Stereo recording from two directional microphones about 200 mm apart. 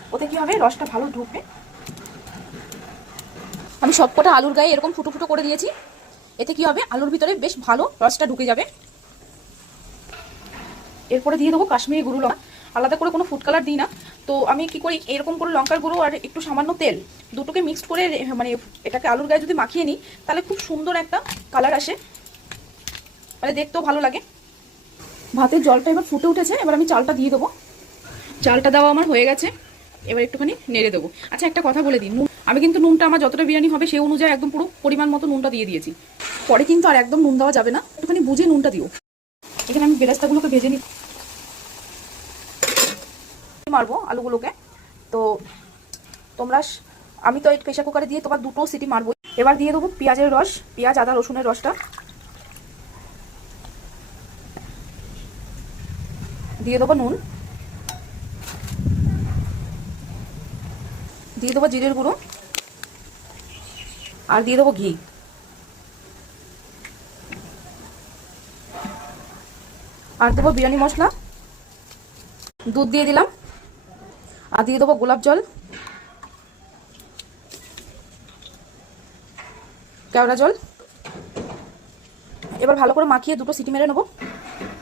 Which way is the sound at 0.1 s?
10° right (ahead or behind).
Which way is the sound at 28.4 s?
35° right (ahead or behind).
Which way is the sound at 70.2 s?
15° right (ahead or behind).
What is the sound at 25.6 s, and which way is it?
Speech, 20° right (ahead or behind).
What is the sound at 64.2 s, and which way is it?
Speech, 25° right (ahead or behind).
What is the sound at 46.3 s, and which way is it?
A woman's voice, 15° right (ahead or behind).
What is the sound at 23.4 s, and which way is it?
A woman's voice, 5° right (ahead or behind).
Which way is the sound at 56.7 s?
15° right (ahead or behind).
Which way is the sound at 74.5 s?
25° right (ahead or behind).